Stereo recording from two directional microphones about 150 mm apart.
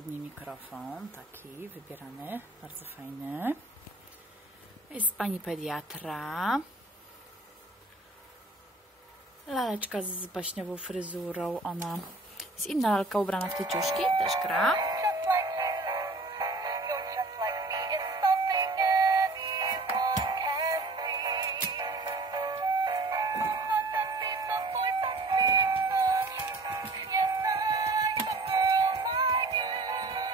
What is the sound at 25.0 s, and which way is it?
Music, 30° right (ahead or behind).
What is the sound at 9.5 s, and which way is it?
A woman's voice, centre (ahead or behind).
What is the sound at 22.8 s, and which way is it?
Music, 25° right (ahead or behind).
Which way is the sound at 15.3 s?
25° right (ahead or behind).